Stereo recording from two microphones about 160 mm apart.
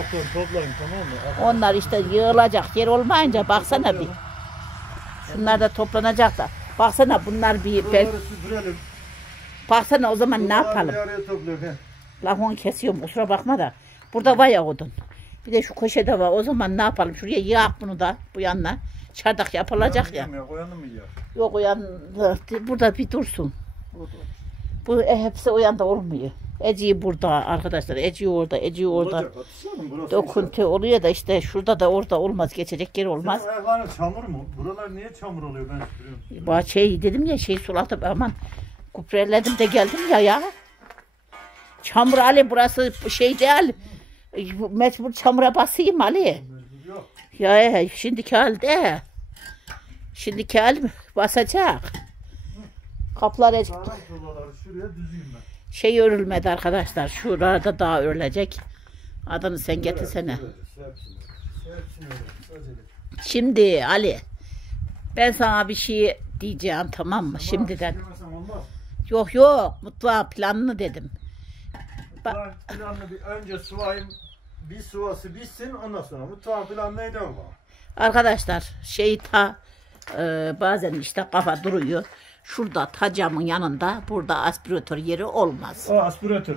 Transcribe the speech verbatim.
Toplayın, tamam mı? Onlar işte yığılacak yer olmayınca baksana bir. Bunlar da toplanacak da. Baksana bunlar bir... Süpürelim. Baksana o zaman ne yapalım? Lafını kesiyorum, kusura bakma da. Burada var ya odun. Bir de şu köşede var. O zaman ne yapalım? Şuraya yığak bunu da bu yanına. Çardak yapılacak ya. ya. Koyanı mı yığak? Yok uyan. Burada bir dursun. Bu hepsi o yanda olmuyor. Eci burada arkadaşlar. Eci orada, Eci orada. Döküntü oluyor da işte şurada da orada olmaz. Geçecek yer olmaz. Senin ayakların çamur mu? Buralar niye çamur oluyor ben süpürüyorum. Bahçeyi dedim ya şey sulatıp aman kupreledim de geldim ya ya. Çamur Ali burası şey değil. Mecbur çamura basayım Ali. Yok. Ya şimdiki halde. Şimdiki hal basacak. Kaplar şuraya düzeyim ben. Şey örülmedi arkadaşlar. Şurada daha örülecek. Adını sen getirsene. Şimdi Ali ben sana bir şey diyeceğim tamam mı? Tamam, şimdiden. Yok yok mutfağı planını dedim. Mutfağın planını bir önce sıvayım. Bir sıvası bitsin ondan sonra mutfağın planı neydi ama? Arkadaşlar şey ta e, bazen işte kafa duruyor. Şurada ta camın yanında burada aspiratör yeri olmaz. O aspiratör.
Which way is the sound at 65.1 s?
10° left (ahead or behind).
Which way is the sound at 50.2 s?
Centre (ahead or behind).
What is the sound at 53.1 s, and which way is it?
Speech, 20° right (ahead or behind).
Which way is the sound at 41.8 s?
10° left (ahead or behind).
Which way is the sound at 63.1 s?
5° left (ahead or behind).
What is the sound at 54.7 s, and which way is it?
Speech, 15° left (ahead or behind).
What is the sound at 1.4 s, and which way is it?
A woman's voice, 10° right (ahead or behind).